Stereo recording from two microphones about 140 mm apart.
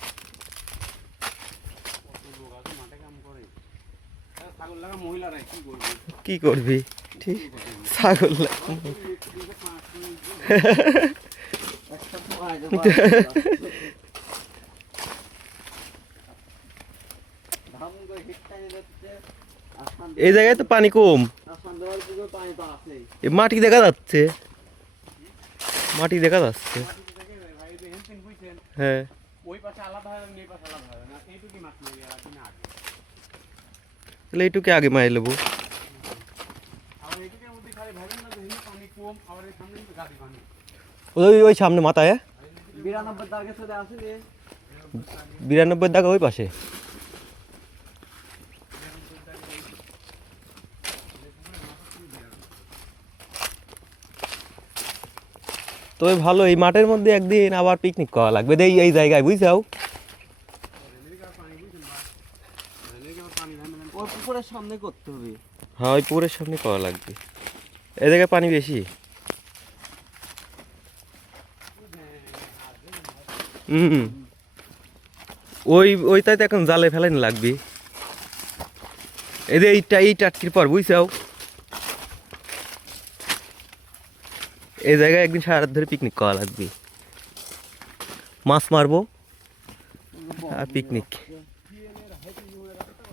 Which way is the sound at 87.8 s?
Centre (ahead or behind).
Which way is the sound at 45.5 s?
Centre (ahead or behind).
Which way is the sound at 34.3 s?
5° left (ahead or behind).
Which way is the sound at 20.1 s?
Centre (ahead or behind).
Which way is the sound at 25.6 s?
15° right (ahead or behind).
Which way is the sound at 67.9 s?
10° left (ahead or behind).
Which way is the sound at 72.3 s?
5° right (ahead or behind).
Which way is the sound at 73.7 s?
Centre (ahead or behind).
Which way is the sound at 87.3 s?
25° right (ahead or behind).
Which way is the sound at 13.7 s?
20° right (ahead or behind).